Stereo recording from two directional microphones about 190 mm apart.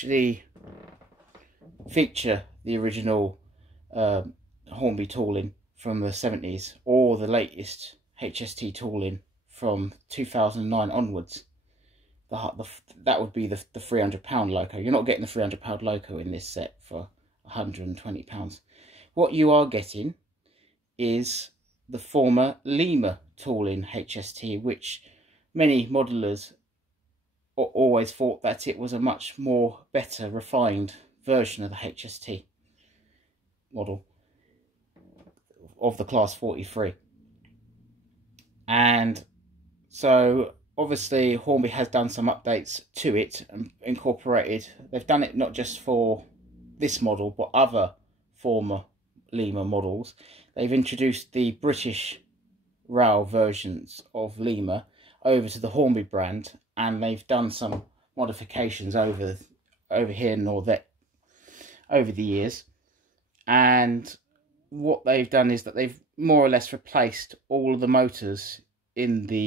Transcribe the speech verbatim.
actually feature the original um, Hornby tooling from the seventies or the latest H S T tooling from two thousand nine onwards. The, the, that would be the, the three hundred pound loco. You're not getting the three hundred pound loco in this set for one hundred and twenty pounds. What you are getting is the former Lima tooling H S T, which many modelers always thought that it was a much more better refined version of the H S T model of the Class forty-three. And so obviously Hornby has done some updates to it and incorporated, they've done it not just for this model but other former Lima models. They've introduced the British rail versions of Lima over to the Hornby brand, and they've done some modifications over over here nor that over the years. And what they've done is that they've more or less replaced all of the motors in the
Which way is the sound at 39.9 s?
35° right (ahead or behind).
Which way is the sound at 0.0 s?
40° right (ahead or behind).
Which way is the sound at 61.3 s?
40° right (ahead or behind).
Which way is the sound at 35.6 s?
45° right (ahead or behind).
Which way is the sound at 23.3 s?
35° right (ahead or behind).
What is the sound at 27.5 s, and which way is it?
Speech, 35° right (ahead or behind).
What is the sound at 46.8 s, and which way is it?
Speech, 40° right (ahead or behind).